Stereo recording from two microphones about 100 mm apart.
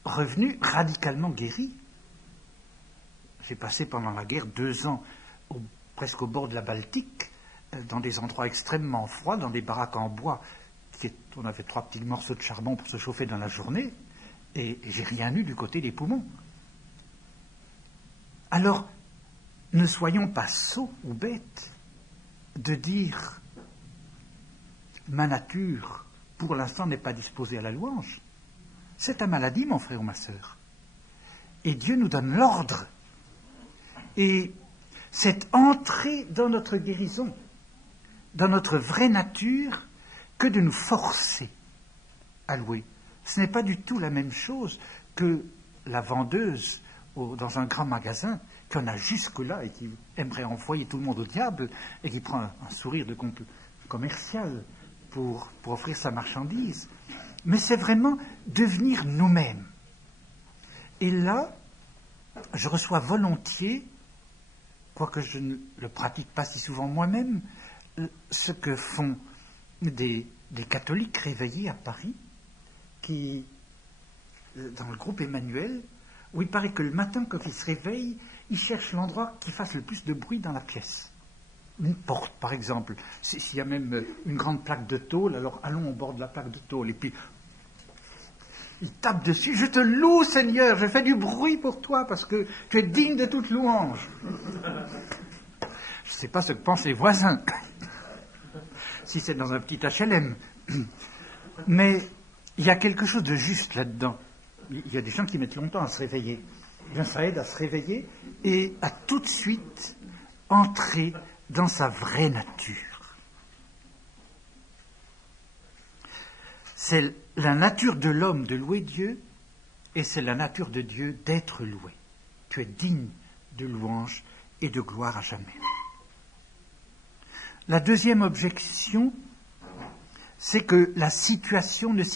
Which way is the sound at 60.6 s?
25° left (ahead or behind).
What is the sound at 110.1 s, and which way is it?
Speech, 25° left (ahead or behind).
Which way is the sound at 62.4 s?
30° left (ahead or behind).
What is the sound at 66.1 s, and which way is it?
Speech, 25° left (ahead or behind).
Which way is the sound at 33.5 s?
25° left (ahead or behind).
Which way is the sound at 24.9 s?
30° left (ahead or behind).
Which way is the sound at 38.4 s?
25° left (ahead or behind).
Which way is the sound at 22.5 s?
30° left (ahead or behind).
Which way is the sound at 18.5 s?
25° left (ahead or behind).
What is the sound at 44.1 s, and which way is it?
A man's voice, 30° left (ahead or behind).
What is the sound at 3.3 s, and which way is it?
Speech, 30° left (ahead or behind).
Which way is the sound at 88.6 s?
30° left (ahead or behind).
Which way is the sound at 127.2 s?
25° left (ahead or behind).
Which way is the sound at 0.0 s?
30° left (ahead or behind).